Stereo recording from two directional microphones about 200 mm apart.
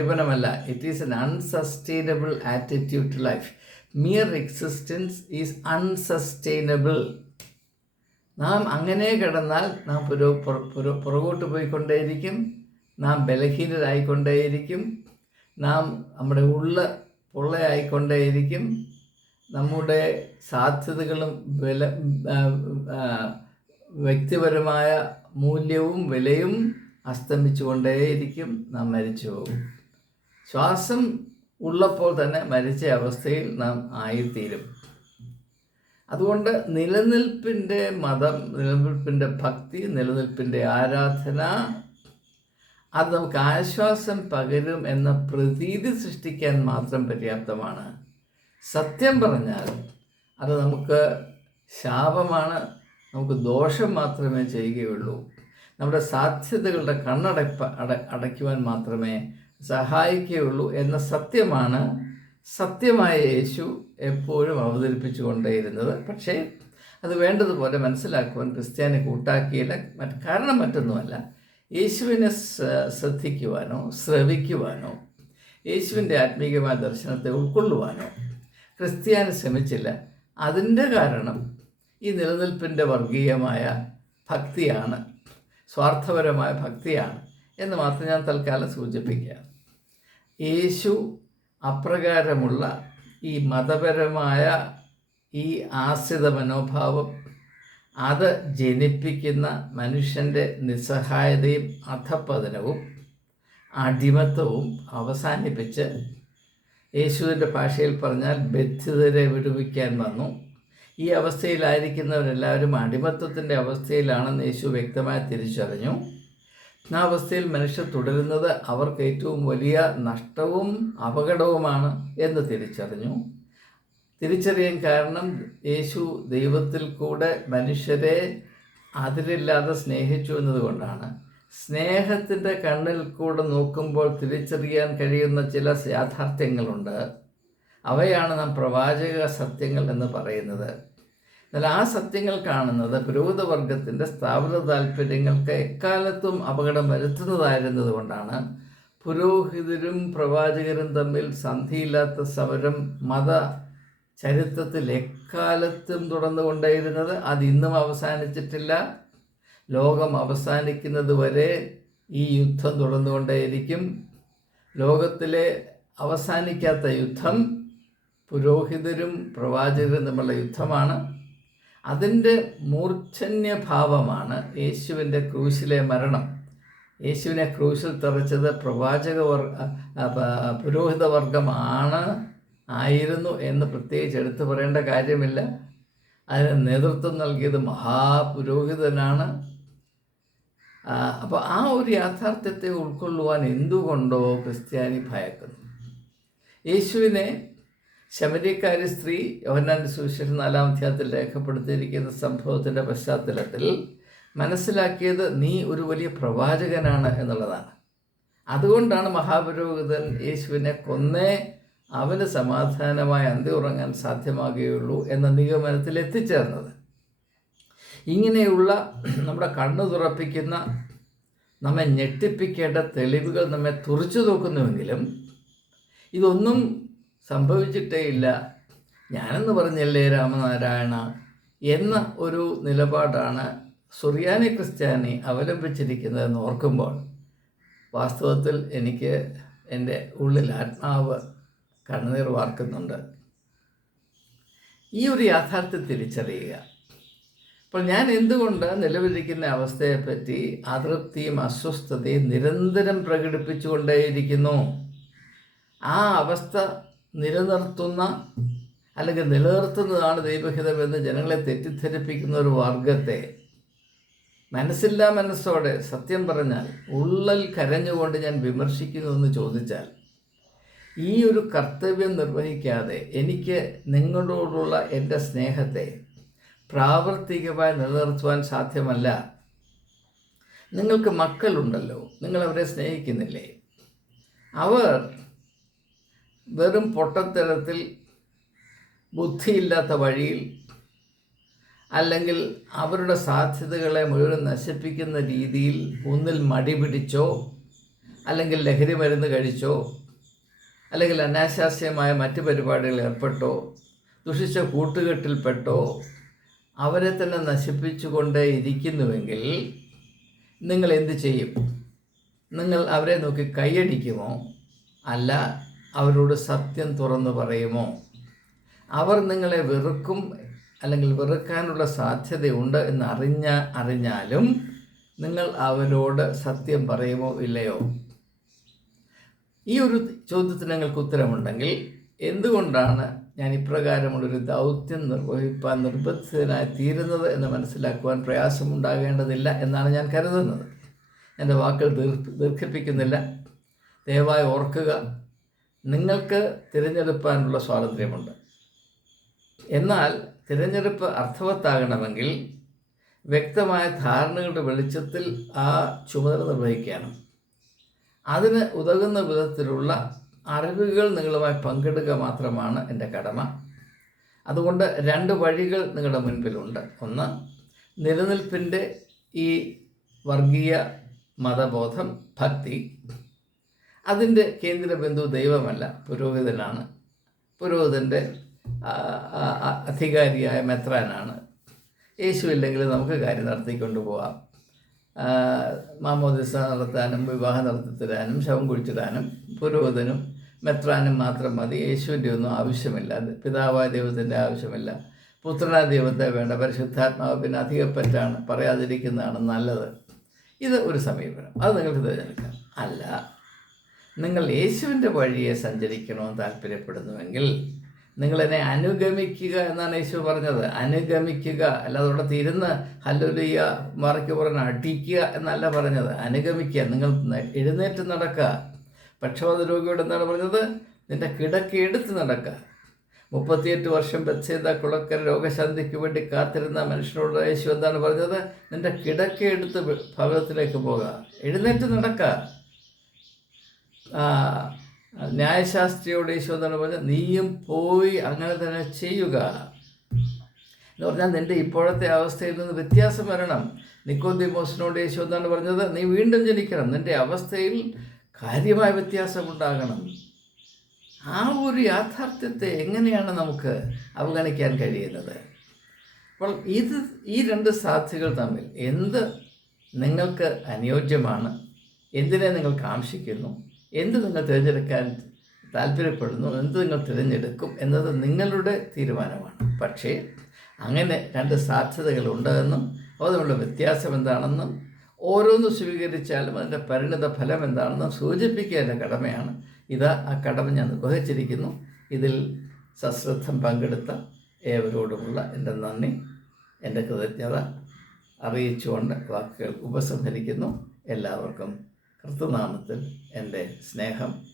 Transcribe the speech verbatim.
സേവനമല്ല. It is N unsustainable attitude to life. Mere existence is unsustainable. നാം അങ്ങനെ കിടന്നാൽ നാം പുറ പുറകോട്ട് പോയിക്കൊണ്ടേയിരിക്കും, നാം ബലഹീനരായിക്കൊണ്ടേയിരിക്കും, നാം നമ്മുടെ ഉള്ള പൊള്ളയായിക്കൊണ്ടേയിരിക്കും, നമ്മുടെ സാധ്യതകളും വില വ്യക്തിപരമായ മൂല്യവും വിലയും അസ്തമിച്ചു കൊണ്ടേയിരിക്കും. നാം മരിച്ചു പോകും. ശ്വാസം ഉള്ളപ്പോൾ തന്നെ മരിച്ച അവസ്ഥയിൽ നാം ആയിത്തീരും. അതുകൊണ്ട് നിലനിൽപ്പിൻ്റെ മതം, നിലനിൽപ്പിൻ്റെ ഭക്തി, നിലനിൽപ്പിൻ്റെ ആരാധന അത് നമുക്ക് ആശ്വാസം പകരും എന്ന പ്രതീതി സൃഷ്ടിക്കാൻ മാത്രം പര്യാപ്തമാണ്. സത്യം പറഞ്ഞാൽ അത് നമുക്ക് ശാപമാണ്, നമുക്ക് ദോഷം മാത്രമേ ചെയ്യുകയുള്ളൂ. നമ്മുടെ സാധ്യതകളുടെ കണ്ണടപ്പ അട അടയ്ക്കുവാൻ മാത്രമേ സഹായിക്കുകയുള്ളൂ എന്ന സത്യമാണ് സത്യമായ യേശു എപ്പോഴും അവതരിപ്പിച്ചു കൊണ്ടേയിരുന്നത്. പക്ഷേ അത് വേണ്ടതുപോലെ മനസ്സിലാക്കുവാൻ ക്രിസ്ത്യാനി കൂട്ടാക്കിയില്ല. മറ്റ് കാരണം മറ്റൊന്നുമല്ല, യേശുവിനെ ശ്രദ്ധിക്കുവാനോ ശ്രവിക്കുവാനോ യേശുവിൻ്റെ ആത്മീയമായ ദർശനത്തെ ഉൾക്കൊള്ളുവാനോ ക്രിസ്ത്യാനി ശ്രമിച്ചില്ല. അതിൻ്റെ കാരണം ഈ നിലനിൽപ്പിൻ്റെ വർഗീയമായ ഭക്തിയാണ്, സ്വാർത്ഥപരമായ ഭക്തിയാണ് എന്ന് മാത്രം ഞാൻ തൽക്കാലം സൂചിപ്പിക്കാം. യേശു അപ്രകാരമുള്ള ഈ മതപരമായ ഈ ആശ്രിത മനോഭാവം അത് ജനിപ്പിക്കുന്ന മനുഷ്യൻ്റെ നിസ്സഹായതയും അധപ്പതനവും അടിമത്തവും അവസാനിപ്പിച്ച് യേശുവിൻ്റെ ഭാഷയിൽ പറഞ്ഞാൽ ബദ്ധിതരെ വിടുവിക്കാൻ വന്നു. ഈ അവസ്ഥയിലായിരിക്കുന്നവരെല്ലാവരും അടിമത്തത്തിൻ്റെ അവസ്ഥയിലാണെന്ന് യേശു വ്യക്തമായി തിരിച്ചറിഞ്ഞു. ആ അവസ്ഥയിൽ മനുഷ്യർ തുടരുന്നത് അവർക്ക് ഏറ്റവും വലിയ നഷ്ടവും അപകടവുമാണ് എന്ന് തിരിച്ചറിഞ്ഞു. തിരിച്ചറിയാൻ കാരണം യേശു ദൈവത്തിൽ കൂടെ മനുഷ്യരെ അതിരില്ലാതെ സ്നേഹിച്ചു എന്നതുകൊണ്ടാണ്. സ്നേഹത്തിൻ്റെ കണ്ണിൽ കൂടെ നോക്കുമ്പോൾ തിരിച്ചറിയാൻ കഴിയുന്ന ചില യാഥാർത്ഥ്യങ്ങളുണ്ട്. അവയാണ് നാം പ്രവാചക സത്യങ്ങൾ എന്ന് പറയുന്നത്. എന്നാൽ ആ സത്യങ്ങൾ കാണുന്നത് പുരോഹിതവർഗത്തിൻ്റെ സ്ഥാപിത താല്പര്യങ്ങൾക്ക് എക്കാലത്തും അപകടം വരുത്തുന്നതായിരുന്നത് കൊണ്ടാണ് പുരോഹിതരും പ്രവാചകരും തമ്മിൽ സന്ധിയില്ലാത്ത സമരം മത ചരിത്രത്തിൽ എക്കാലത്തും തുടർന്നുകൊണ്ടേയിരുന്നത്. അത് ഇന്നും അവസാനിച്ചിട്ടില്ല. ലോകം അവസാനിക്കുന്നത് വരെ ഈ യുദ്ധം തുടർന്നുകൊണ്ടേയിരിക്കും. ലോകത്തിലെ അവസാനിക്കാത്ത യുദ്ധം പുരോഹിതരും പ്രവാചകരും തമ്മിലുള്ള യുദ്ധമാണ്. അതിൻ്റെ മൂർച്ഛന്യഭാവമാണ് യേശുവിൻ്റെ ക്രൂശിലെ മരണം. യേശുവിനെ ക്രൂശിൽ തറച്ചത് പ്രവാചക വർഗ പുരോഹിതവർഗമാണ് ആയിരുന്നു എന്ന് പ്രത്യേകിച്ച് എടുത്തു പറയേണ്ട കാര്യമില്ല. അതിന് നേതൃത്വം നൽകിയത് മഹാപുരോഹിതനാണ്. അപ്പോൾ ആ ഒരു യാഥാർത്ഥ്യത്തെ ഉൾക്കൊള്ളുവാൻ എന്തുകൊണ്ടോ ക്രിസ്ത്യാനി ഭയക്കുന്നു. യേശുവിനെ ശമരിയക്കാരി സ്ത്രീ യോഹന്നാന്റെ സുവിശേഷം നാലാം അധ്യായത്തിൽ രേഖപ്പെടുത്തിയിരിക്കുന്ന സംഭവത്തിൻ്റെ പശ്ചാത്തലത്തിൽ മനസ്സിലാക്കിയത് നീ ഒരു വലിയ പ്രവാചകനാണ് എന്നുള്ളതാണ്. അതുകൊണ്ടാണ് മഹാപുരോഹിതൻ യേശുവിനെ കൊന്നേ അവന് സമാധാനമായി അന്തി ഉറങ്ങാൻ സാധ്യമാകുകയുള്ളൂ എന്ന നിഗമനത്തിൽ എത്തിച്ചേർന്നത്. ഇങ്ങനെയുള്ള നമ്മുടെ കണ്ണു തുറപ്പിക്കുന്ന, നമ്മെ ഞെട്ടിപ്പിക്കേണ്ട തെളിവുകൾ നമ്മെ തുറച്ചു നോക്കുന്നുവെങ്കിലും ഇതൊന്നും സംഭവിച്ചിട്ടേ ഇല്ല, ഞാനെന്ന് പറഞ്ഞല്ലേ രാമനാരായണ എന്ന ഒരു നിലപാടാണ് സുറിയാനി ക്രിസ്ത്യാനി അവലംബിച്ചിരിക്കുന്നതെന്ന് ഓർക്കുമ്പോൾ വാസ്തവത്തിൽ എനിക്ക് എൻ്റെ ഉള്ളിൽ ആത്മാവ് കണ്ണുനീർ വാർക്കുന്നുണ്ട്. ഈ ഒരു യാഥാർത്ഥ്യം തിരിച്ചറിയുക. അപ്പോൾ ഞാൻ എന്തുകൊണ്ട് നിലവിലിരിക്കുന്ന അവസ്ഥയെപ്പറ്റി അതൃപ്തിയും അസ്വസ്ഥതയും നിരന്തരം പ്രകടിപ്പിച്ചുകൊണ്ടേയിരിക്കുന്നു? ആ അവസ്ഥ നിലനിർത്തുന്ന അല്ലെങ്കിൽ നിലനിർത്തുന്നതാണ് ദൈവഹിതമെന്ന് ജനങ്ങളെ തെറ്റിദ്ധരിപ്പിക്കുന്ന ഒരു വർഗത്തെ മനസ്സില്ലാ മനസ്സോടെ സത്യം പറഞ്ഞാൽ ഉള്ളിൽ കരഞ്ഞുകൊണ്ട് ഞാൻ വിമർശിക്കുന്നു എന്ന് ചോദിച്ചാൽ, ഈ ഒരു കർത്തവ്യം നിർവഹിക്കാതെ എനിക്ക് നിങ്ങളോടുള്ള എൻ്റെ സ്നേഹത്തെ പ്രാവർത്തികമായി നിലനിർത്തുവാൻ സാധ്യമല്ല. നിങ്ങൾക്ക് മക്കളുണ്ടല്ലോ, നിങ്ങളവരെ സ്നേഹിക്കുന്നില്ലേ? അവർ വെറും പൊട്ടത്തരത്തിൽ, ബുദ്ധിയില്ലാത്ത വഴിയിൽ, അല്ലെങ്കിൽ അവരുടെ സാധ്യതകളെ മുഴുവൻ നശിപ്പിക്കുന്ന രീതിയിൽ ഒന്നിൽ മടി പിടിച്ചോ, അല്ലെങ്കിൽ ലഹരി മരുന്ന് കഴിച്ചോ, അല്ലെങ്കിൽ അനാശാസ്യമായ മറ്റ് പരിപാടികളിൽ ഏർപ്പെട്ടോ, ദുഷിച്ച കൂട്ടുകെട്ടിൽപ്പെട്ടോ അവരെ തന്നെ നശിപ്പിച്ചുകൊണ്ടേ ഇരിക്കുന്നുവെങ്കിൽ നിങ്ങൾ എന്ത് ചെയ്യും? നിങ്ങൾ അവരെ നോക്കി കൈയടിക്കുമോ? അല്ല, അവരോട് സത്യം തുറന്നു പറയുമോ? അവർ നിങ്ങളെ വെറുക്കും, അല്ലെങ്കിൽ വെറുക്കാനുള്ള സാധ്യതയുണ്ട് എന്ന് അറിഞ്ഞ അറിഞ്ഞാലും നിങ്ങൾ അവരോട് സത്യം പറയുമോ ഇല്ലയോ? ഈ ഒരു ചോദ്യത്തിന് നിങ്ങൾക്ക് ഉത്തരമുണ്ടെങ്കിൽ എന്തുകൊണ്ടാണ് ഞാൻ ഇപ്രകാരമുള്ളൊരു ദൗത്യം നിർവഹിക്കാൻ നിർബന്ധിതനായി തീരുന്നത് എന്ന് മനസ്സിലാക്കുവാൻ പ്രയാസമുണ്ടാകേണ്ടതില്ല എന്നാണ് ഞാൻ കരുതുന്നത്. എൻ്റെ വാക്കുകൾ ദീർ ദീർഘിപ്പിക്കുന്നില്ല. ദയവായി ഓർക്കുക, നിങ്ങൾക്ക് തിരഞ്ഞെടുക്കാനുള്ള സ്വാതന്ത്ര്യമുണ്ട്. എന്നാൽ തിരഞ്ഞെടുപ്പ് അർത്ഥവത്താകണമെങ്കിൽ വ്യക്തമായ ധാരണകളുടെ വെളിച്ചത്തിൽ ആ ചുമതല നിർവഹിക്കണം. അതിന് ഉതകുന്ന വിധത്തിലുള്ള അറിവുകൾ നിങ്ങളുമായി പങ്കിടുക മാത്രമാണ് എൻ്റെ കടമ. അതുകൊണ്ട് രണ്ട് വഴികൾ നിങ്ങളുടെ മുൻപിലുണ്ട്. ഒന്ന്, നിലനിൽപ്പിൻ്റെ ഈ വർഗീയ മതബോധം, ഭക്തി. അതിൻ്റെ കേന്ദ്ര ബിന്ദു ദൈവമല്ല, പുരോഹിതനാണ്. പുരോഹിതൻ്റെ അധികാരിയായ മെത്രാനാണ്. യേശു ഇല്ലെങ്കിൽ നമുക്ക് കാര്യം നടത്തിക്കൊണ്ടു പോകാം. മാമോദിസ നടത്താനും വിവാഹം നടത്തി തരാനും ശവം കുഴിച്ചിടാനും പുരോഹിതനും മെത്രാനും മാത്രം മതി. യേശുവിൻ്റെ ഒന്നും ആവശ്യമില്ല. പിതാവായ ദൈവത്തിൻ്റെ ആവശ്യമില്ല. പുത്രനായ ദൈവത്തെ വേണ്ട. പരിശുദ്ധാത്മാവ് പിന്നെ അധികപ്പറ്റാണ്, പറയാതിരിക്കുന്നതാണ് നല്ലത്. ഇത് ഒരു സമീപനം. അത് നിങ്ങൾക്ക് തിരഞ്ഞെടുക്കാം. അല്ല, നിങ്ങൾ യേശുവിൻ്റെ വഴിയെ സഞ്ചരിക്കണമെന്ന് താല്പര്യപ്പെടുന്നുവെങ്കിൽ നിങ്ങളെന്നെ അനുഗമിക്കുക എന്നാണ് യേശു പറഞ്ഞത്. അനുഗമിക്കുക, അല്ലാതെ അവിടെ തിരുന്ന് ഹല്ലേലൂയ മറയ്ക്ക് പറഞ്ഞ് അടിക്കുക എന്നല്ല പറഞ്ഞത്. അനുഗമിക്കുക. നിങ്ങൾ എഴുന്നേറ്റ് നടക്കുക. പക്ഷപാത രോഗിയോട് എന്താണ് പറഞ്ഞത്? നിൻ്റെ കിടക്ക എടുത്ത് നടക്കുക. മുപ്പത്തിയെട്ട് വർഷം ബത്സേദ കുളക്കര രോഗശാന്തിക്ക് വേണ്ടി കാത്തിരുന്ന മനുഷ്യനോട് യേശു എന്താണ് പറഞ്ഞത്? നിൻ്റെ കിടക്ക എടുത്ത് ഭവനത്തിലേക്ക് പോകുക, എഴുന്നേറ്റ് നടക്കുക. ന്യായശാസ്ത്രിയോട് യേശു എന്താണ് പറഞ്ഞത്? നീയും പോയി അങ്ങനെ തന്നെ ചെയ്യുക എന്ന് പറഞ്ഞാൽ നിൻ്റെ ഇപ്പോഴത്തെ അവസ്ഥയിൽ നിന്ന് വ്യത്യാസം വരണം. നിക്കോദീമോസിനോട് യേശു എന്താണ് പറഞ്ഞത്? നീ വീണ്ടും ജനിക്കണം. നിൻ്റെ അവസ്ഥയിൽ കാര്യമായ വ്യത്യാസമുണ്ടാകണം. ആ ഒരു യാഥാർത്ഥ്യത്തെ എങ്ങനെയാണ് നമുക്ക് അവഗണിക്കാൻ കഴിയുന്നത്? അപ്പോൾ ഇത് ഈ രണ്ട് സാധ്യതകൾ തമ്മിൽ എന്ത് നിങ്ങൾക്ക് അനുയോജ്യമാണ്, എന്തിനെ നിങ്ങൾ കാംക്ഷിക്കുന്നു, എന്ത് നിങ്ങൾ തിരഞ്ഞെടുക്കാൻ താല്പര്യപ്പെടുന്നു, എന്ത് നിങ്ങൾ തിരഞ്ഞെടുക്കും എന്നത് നിങ്ങളുടെ തീരുമാനമാണ്. പക്ഷേ അങ്ങനെ രണ്ട് സാധ്യതകളുണ്ടെന്നും അവ തമ്മിലുള്ള വ്യത്യാസം എന്താണെന്നും ഓരോന്ന് സ്വീകരിച്ചാലും അതിൻ്റെ പരിണിത ഫലം എന്താണെന്നും സൂചിപ്പിക്കേണ്ട കടമയാണ്. ഇതാ ആ കടമ ഞാൻ നിർവഹിച്ചിരിക്കുന്നു. ഇതിൽ സശ്രദ്ധം പങ്കെടുത്ത ഏവരോടുമുള്ള എൻ്റെ നന്ദി, എൻ്റെ കൃതജ്ഞത അറിയിച്ചുകൊണ്ട് വാക്കുകൾ ഉപസംഹരിക്കുന്നു. എല്ലാവർക്കും കർത്തൃനാമത്തിൽ എൻ്റെ സ്നേഹം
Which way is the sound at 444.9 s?
5° left (ahead or behind).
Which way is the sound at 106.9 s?
5° left (ahead or behind).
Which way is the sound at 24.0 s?
5° left (ahead or behind).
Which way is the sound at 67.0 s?
5° left (ahead or behind).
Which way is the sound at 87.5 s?
5° left (ahead or behind).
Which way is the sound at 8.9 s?
5° left (ahead or behind).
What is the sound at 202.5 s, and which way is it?
Speech, 5° left (ahead or behind).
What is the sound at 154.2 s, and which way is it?
Speech, 5° left (ahead or behind).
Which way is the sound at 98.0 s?
5° left (ahead or behind).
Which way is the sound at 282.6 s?
5° left (ahead or behind).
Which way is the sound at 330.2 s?
5° left (ahead or behind).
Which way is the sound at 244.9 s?
5° left (ahead or behind).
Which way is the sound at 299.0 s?
5° left (ahead or behind).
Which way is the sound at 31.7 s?
5° left (ahead or behind).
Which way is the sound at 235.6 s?
5° left (ahead or behind).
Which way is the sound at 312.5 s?
5° left (ahead or behind).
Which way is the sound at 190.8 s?
5° left (ahead or behind).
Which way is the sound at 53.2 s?
5° left (ahead or behind).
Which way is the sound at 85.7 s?
5° left (ahead or behind).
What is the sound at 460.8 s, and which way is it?
A woman's voice, centre (ahead or behind).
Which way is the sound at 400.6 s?
Centre (ahead or behind).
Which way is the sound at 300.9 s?
5° left (ahead or behind).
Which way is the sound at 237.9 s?
5° left (ahead or behind).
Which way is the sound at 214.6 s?
5° left (ahead or behind).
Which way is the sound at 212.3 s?
5° left (ahead or behind).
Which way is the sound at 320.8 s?
Centre (ahead or behind).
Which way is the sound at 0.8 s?
5° left (ahead or behind).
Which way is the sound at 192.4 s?
5° left (ahead or behind).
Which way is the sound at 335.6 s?
5° left (ahead or behind).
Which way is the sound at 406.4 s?
5° left (ahead or behind).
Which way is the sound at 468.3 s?
5° left (ahead or behind).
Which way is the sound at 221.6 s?
5° left (ahead or behind).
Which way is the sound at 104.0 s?
5° left (ahead or behind).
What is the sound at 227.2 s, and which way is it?
Speech, 5° left (ahead or behind).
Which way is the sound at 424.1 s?
5° left (ahead or behind).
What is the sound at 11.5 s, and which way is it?
Speech, 5° left (ahead or behind).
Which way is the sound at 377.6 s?
5° left (ahead or behind).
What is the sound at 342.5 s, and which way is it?
Speech, 5° left (ahead or behind).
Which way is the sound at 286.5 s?
5° left (ahead or behind).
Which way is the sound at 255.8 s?
5° left (ahead or behind).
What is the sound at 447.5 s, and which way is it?
A woman's voice, 5° left (ahead or behind).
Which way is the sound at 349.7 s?
5° left (ahead or behind).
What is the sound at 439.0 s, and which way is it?
Speech, 5° left (ahead or behind).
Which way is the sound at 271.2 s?
5° left (ahead or behind).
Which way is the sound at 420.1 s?
Centre (ahead or behind).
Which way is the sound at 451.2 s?
5° left (ahead or behind).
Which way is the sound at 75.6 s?
5° left (ahead or behind).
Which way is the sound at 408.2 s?
5° left (ahead or behind).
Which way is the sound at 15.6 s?
Centre (ahead or behind).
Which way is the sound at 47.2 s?
5° left (ahead or behind).